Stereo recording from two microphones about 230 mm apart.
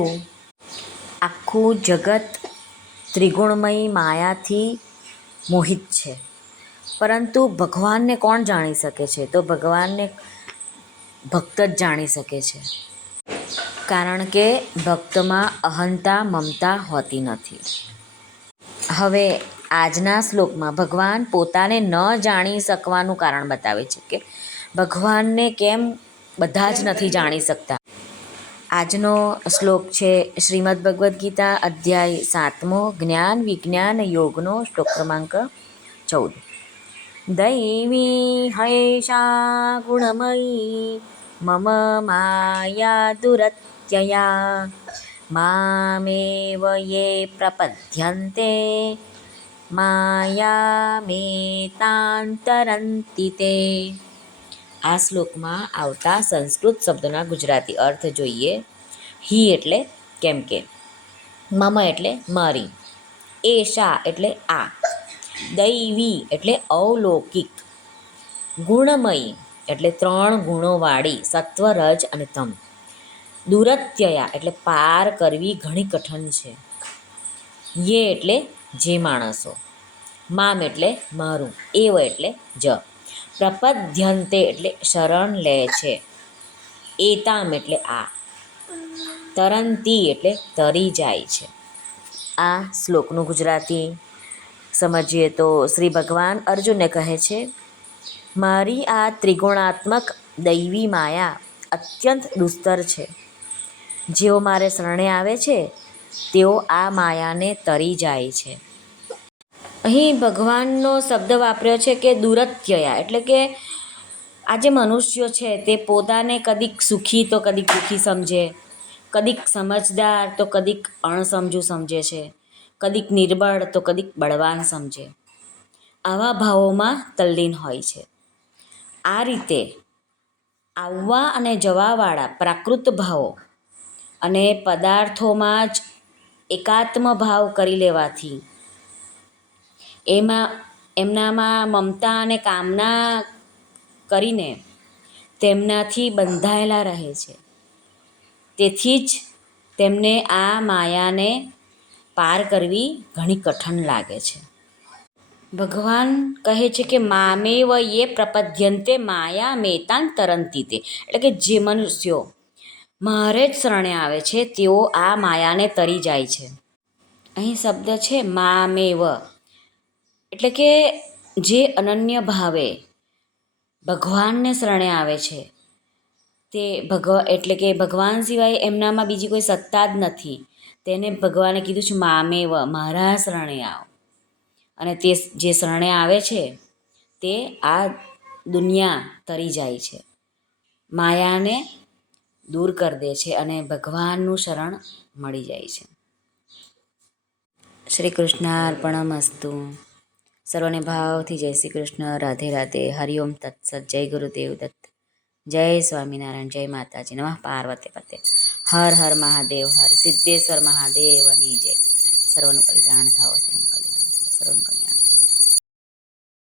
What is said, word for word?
આખું જગત ત્રિગુણમયી માયાથી મોહિત છે, પરંતુ ભગવાનને કોણ જાણી શકે છે? તો ભગવાનને ભક્ત જ જાણી શકે છે, કારણ કે ભક્તમાં અહંતા મમતા હોતી નથી. હવે આજના શ્લોકમાં ભગવાન પોતાને ન જાણી શકવાનું કારણ બતાવે છે કે ભગવાનને કેમ બધા જ નથી જાણી શકતા. આજનો શ્લોક છે શ્રીમદ ભગવદ્ ગીતા અધ્યાય સાતમો, જ્ઞાન વિજ્ઞાન યોગનો શ્લોક ક્રમાંક ચૌદ. દૈવી હૈષા ગુણમયી મમ માયા દુરત્યયા મામેવ યે પ્રપદ્યન્તે માયામેતાંતરંતિ તે. આ શ્લોકમાં આવતા સંસ્કૃત શબ્દોના ગુજરાતી અર્થ જોઈએ. હિ એટલે કેમ કે, મમ એટલે મારી, એશા એટલે આ, દૈવી એટલે અવલૌકિક, ગુણમયી એટલે ત્રણ ગુણોવાળી સત્વ રજ અને તમ, દુરત્યયા એટલે પાર કરવી ઘણી કઠણ છે, યે એટલે જે માણસો, મામ એટલે મારું, એવ એટલે જ, પ્રપદ્યંતે એટલે શરણ લે છે, એતામ એટલે આ, તરંતી એટલે તરી જાય છે. આ શ્લોકનું ગુજરાતી સમજીએ તો શ્રી ભગવાન અર્જુનને કહે છે, મારી આ ત્રિગુણાત્મક દૈવી માયા અત્યંત દુસ્તર છે. જેઓ મારે શરણે આવે છે તેઓ આ માયાને તરી જાય છે. અહીં ભગવાનનો શબ્દ વાપર્યો છે કે દુરત્યયા, એટલે કે આ જે મનુષ્યો છે તે પોતાને કદીક સુખી તો કદીક દુઃખી સમજે, કદીક સમજદાર તો કદીક અણસમજુ સમજે છે, કદીક નિર્બળ તો કદીક બળવાન સમજે. આવા ભાવોમાં તલ્લીન હોય છે. આ રીતે આવવા અને જવાવાળા પ્રાકૃત ભાવો અને પદાર્થોમાં જ એકાત્મ ભાવ કરી લેવાથી એમાં એમનામાં મમતા અને કામના કરીને તેમનાથી બંધાયેલા રહે છે. તેથી જ તેમને આ માયાને પાર કરવી ઘણી કઠણ લાગે છે. ભગવાન કહે છે કે મામેવ યે પ્રપદ્યન્તે માયા મેતાન તરંતિ તે, એટલે કે જે મનુષ્યો મારે જ શરણે આવે છે તેઓ આ માયાને તરી જાય છે. અહીં શબ્દ છે મામેવ, એટલે કે જે અનન્ય ભાવે ભગવાનને શરણે આવે છે તે ભગવ એટલે કે ભગવાન સિવાય એમનામાં બીજી કોઈ સત્તા જ નથી. તેને ભગવાને કીધું છે મામેવ, મારા શરણે આવ. અને તે જે શરણે આવે છે તે આ દુનિયા તરી જાય છે, માયાને દૂર કરી દે છે અને ભગવાનનું શરણ મળી જાય છે. શ્રી કૃષ્ણાર્પણમસ્તુ. સર્વને ભાવથી જય શ્રી કૃષ્ણ. રાધે રાધે. હરિઓમ તત્સત. જય ગુરુદેવ દત્ત. જય સ્વામિનારાયણ. જય માતાજી. નમઃ પાર્વતી પતે. હર હર મહાદેવ. હર સિદ્ધેશ્વર મહાદેવની જય. સર્વનું કલ્યાણ થાઓ, સર્વનું કલ્યાણ થાઓ, સર્વનું કલ્યાણ.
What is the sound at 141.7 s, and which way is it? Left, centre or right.
A woman's voice, left.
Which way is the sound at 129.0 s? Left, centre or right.
Left.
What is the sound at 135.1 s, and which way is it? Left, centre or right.
A woman's voice, left.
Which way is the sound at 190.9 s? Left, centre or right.
Left.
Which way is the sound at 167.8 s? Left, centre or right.
Left.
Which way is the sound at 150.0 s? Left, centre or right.
Centre.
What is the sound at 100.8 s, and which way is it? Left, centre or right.
A woman's voice, centre.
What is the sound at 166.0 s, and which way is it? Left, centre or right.
Speech, centre.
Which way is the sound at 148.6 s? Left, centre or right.
Centre.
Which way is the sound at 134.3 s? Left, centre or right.
Centre.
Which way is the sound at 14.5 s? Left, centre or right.
Centre.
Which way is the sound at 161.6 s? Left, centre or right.
Centre.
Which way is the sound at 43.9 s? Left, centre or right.
Left.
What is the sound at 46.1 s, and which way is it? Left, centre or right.
Mantra, left.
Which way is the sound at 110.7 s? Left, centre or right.
Centre.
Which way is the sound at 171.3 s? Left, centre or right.
Left.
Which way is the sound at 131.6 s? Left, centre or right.
Left.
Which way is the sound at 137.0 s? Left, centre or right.
Left.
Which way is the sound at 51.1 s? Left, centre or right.
Left.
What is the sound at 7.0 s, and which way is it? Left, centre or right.
A woman's voice, centre.